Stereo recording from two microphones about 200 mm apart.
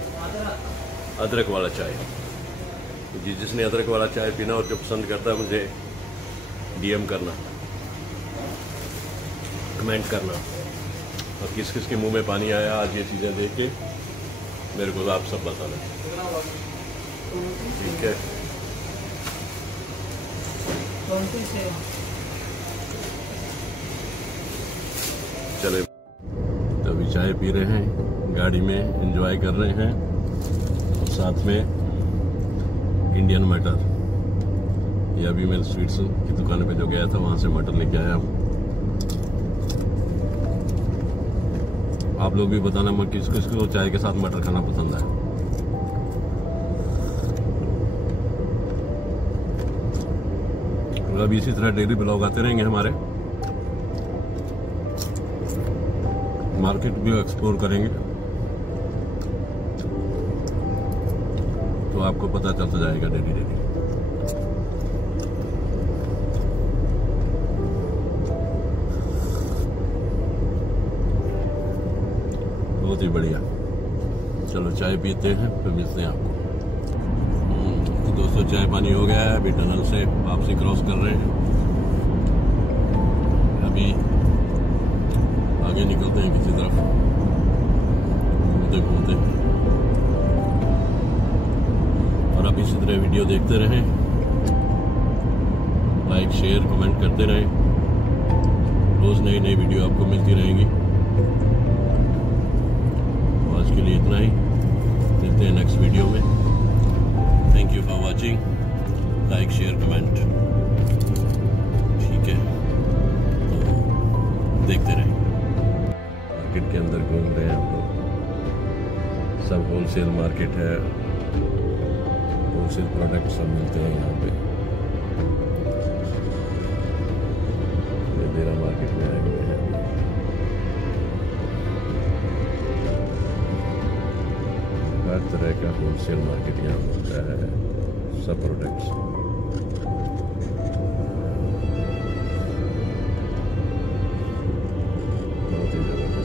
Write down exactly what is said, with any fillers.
अदरक वाला चाय। जी जिसने अदरक वाला चाय पीना और जो पसंद करता है मुझे डीएम करना, कमेंट करना। और किस किस के मुंह में पानी आया आज ये चीज़ें देख के मेरे को आप सब बताना, ठीक है। चले तो अभी चाय पी रहे हैं, गाड़ी में एंजॉय कर रहे हैं और साथ में इंडियन मटर। ये अभी मैं स्वीट्स की दुकान पे जो गया था वहां से मटर लेके आया हूँ। आप लोग भी बताना मैं किस किस को चाय के साथ मटर खाना पसंद है। अभी इसी तरह डेली ब्लॉग आते रहेंगे हमारे, मार्केट भी एक्सप्लोर करेंगे तो आपको पता चलता जाएगा डेली डेली। बहुत ही बढ़िया। चलो चाय पीते हैं फिर मिलते हैं आपको। तो दोस्तों चाय पानी हो गया है, अभी टनल से वापसी क्रॉस कर रहे हैं। अभी आगे निकलते हैं किसी तरफ घूमते घूमते, और आप इसी तरह वीडियो देखते रहें, लाइक शेयर कमेंट करते रहें। रोज नई नई वीडियो आपको मिलती रहेंगी। आज के लिए इतना ही, मिलते हैं नेक्स्ट वीडियो में। Thank you for watching, like share comment, ठीक है। तो देखते रहें। मार्केट के अंदर घूम रहे हैं हम लोग। सब होलसेल मार्केट है, होलसेल प्रोडक्ट सब मिलते हैं यहाँ पे। मेरा मार्केट में आए हुए हैं। हर तरह का होलसेल मार्केट यहाँ मिलता है, सब प्रोडक्ट्स। बहुत ही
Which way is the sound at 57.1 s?
10° right (ahead or behind).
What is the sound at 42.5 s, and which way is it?
Speech, 20° right (ahead or behind).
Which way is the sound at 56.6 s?
20° right (ahead or behind).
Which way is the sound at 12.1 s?
10° right (ahead or behind).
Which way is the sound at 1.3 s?
5° left (ahead or behind).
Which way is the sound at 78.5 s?
10° right (ahead or behind).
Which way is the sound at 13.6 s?
20° right (ahead or behind).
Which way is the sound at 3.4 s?
10° right (ahead or behind).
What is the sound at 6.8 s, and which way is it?
Speech, 10° right (ahead or behind).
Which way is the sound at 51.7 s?
20° right (ahead or behind).